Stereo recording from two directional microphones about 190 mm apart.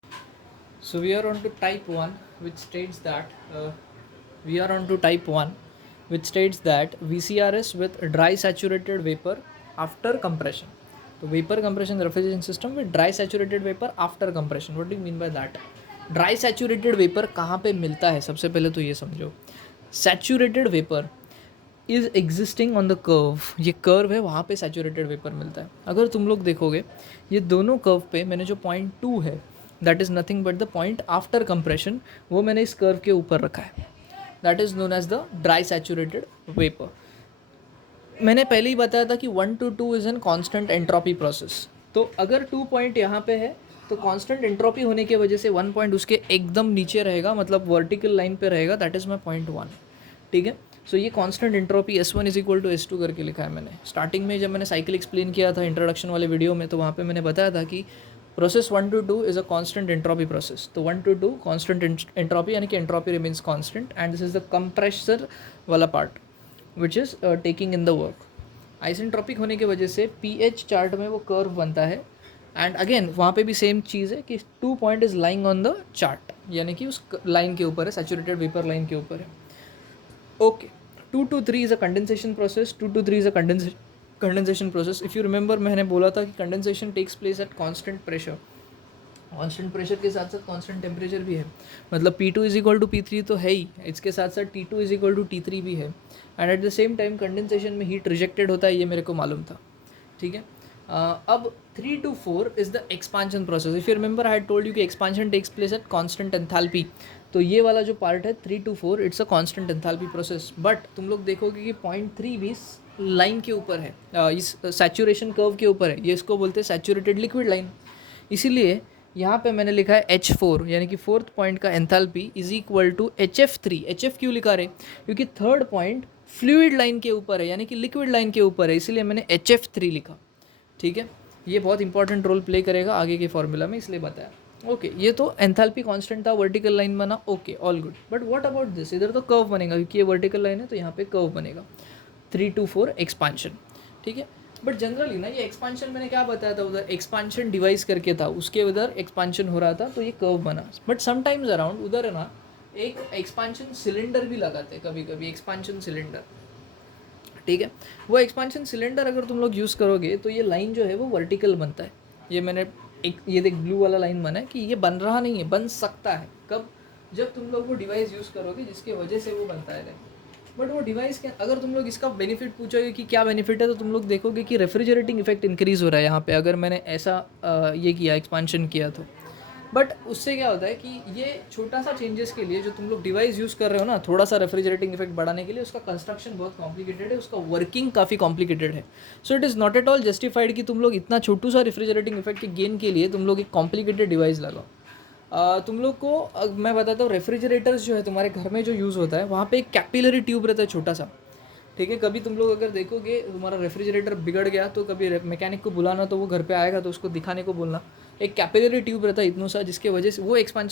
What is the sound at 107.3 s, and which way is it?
Speech, 45° left (ahead or behind).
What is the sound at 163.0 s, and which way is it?
Speech, 55° left (ahead or behind).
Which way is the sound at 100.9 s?
65° left (ahead or behind).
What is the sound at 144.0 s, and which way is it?
Speech, 30° left (ahead or behind).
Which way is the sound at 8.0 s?
50° left (ahead or behind).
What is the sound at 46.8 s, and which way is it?
Speech, 35° left (ahead or behind).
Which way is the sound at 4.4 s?
50° left (ahead or behind).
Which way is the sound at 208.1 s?
25° left (ahead or behind).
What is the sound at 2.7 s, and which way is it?
Speech, 65° left (ahead or behind).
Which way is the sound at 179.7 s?
20° left (ahead or behind).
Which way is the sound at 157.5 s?
45° left (ahead or behind).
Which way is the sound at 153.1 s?
60° left (ahead or behind).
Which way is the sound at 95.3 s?
30° left (ahead or behind).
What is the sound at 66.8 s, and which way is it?
Speech, 60° left (ahead or behind).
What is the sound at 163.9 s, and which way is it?
Speech, 60° left (ahead or behind).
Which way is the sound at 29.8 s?
55° left (ahead or behind).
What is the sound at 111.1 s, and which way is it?
Speech, 60° left (ahead or behind).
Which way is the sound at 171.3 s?
65° left (ahead or behind).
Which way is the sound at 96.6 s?
65° left (ahead or behind).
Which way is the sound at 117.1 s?
30° left (ahead or behind).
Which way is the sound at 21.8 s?
65° left (ahead or behind).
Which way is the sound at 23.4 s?
55° left (ahead or behind).